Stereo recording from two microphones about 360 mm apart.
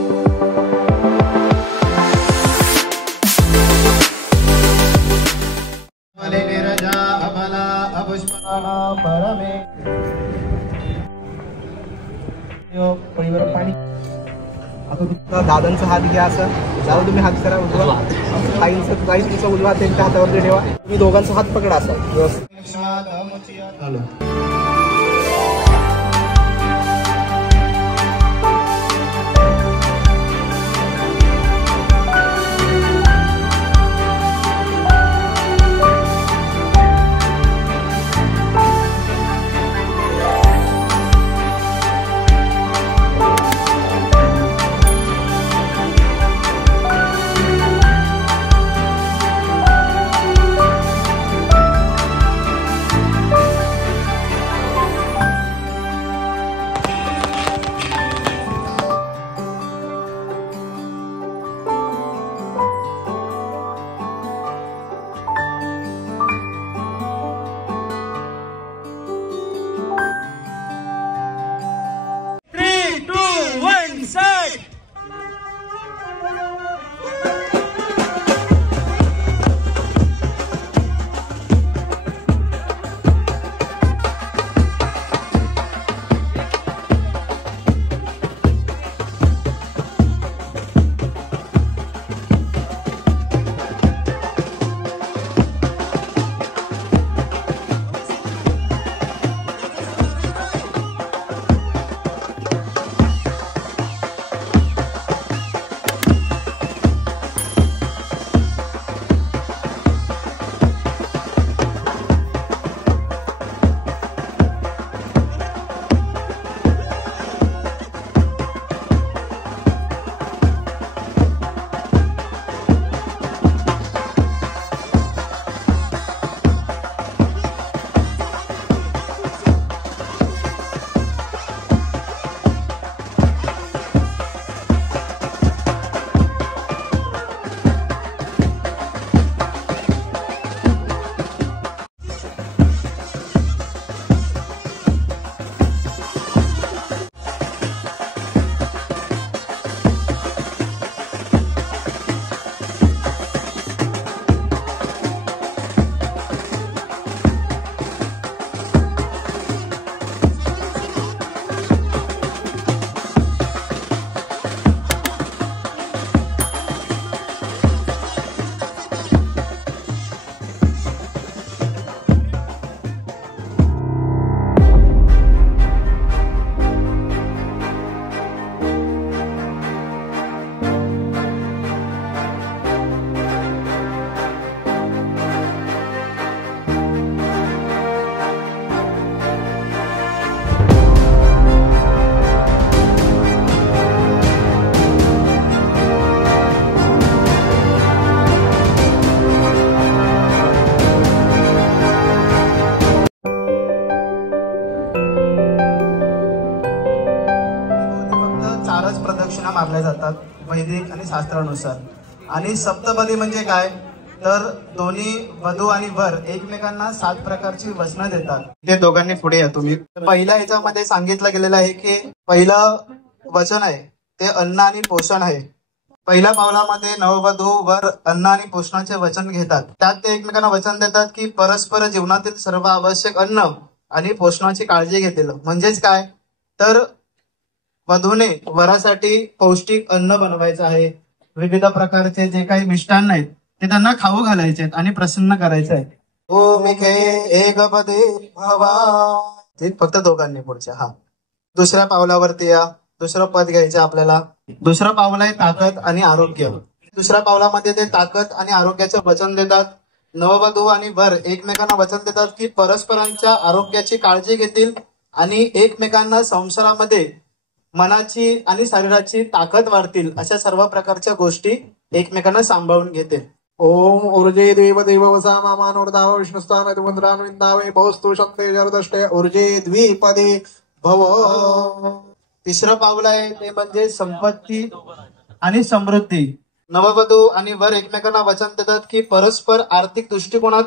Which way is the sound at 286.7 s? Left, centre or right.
Centre.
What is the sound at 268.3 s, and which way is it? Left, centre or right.
Speech, centre.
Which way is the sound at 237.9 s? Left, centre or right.
Centre.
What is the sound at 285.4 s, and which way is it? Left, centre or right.
Speech, centre.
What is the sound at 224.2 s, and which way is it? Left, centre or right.
Speech, centre.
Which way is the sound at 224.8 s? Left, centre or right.
Centre.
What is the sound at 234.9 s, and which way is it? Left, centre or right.
Speech, centre.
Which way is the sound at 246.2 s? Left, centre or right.
Centre.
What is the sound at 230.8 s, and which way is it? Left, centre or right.
Speech, centre.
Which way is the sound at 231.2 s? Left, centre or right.
Centre.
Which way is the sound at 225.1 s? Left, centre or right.
Centre.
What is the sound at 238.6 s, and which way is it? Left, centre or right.
Speech, centre.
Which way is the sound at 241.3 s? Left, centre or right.
Centre.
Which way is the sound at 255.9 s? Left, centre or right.
Centre.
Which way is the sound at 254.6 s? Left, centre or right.
Centre.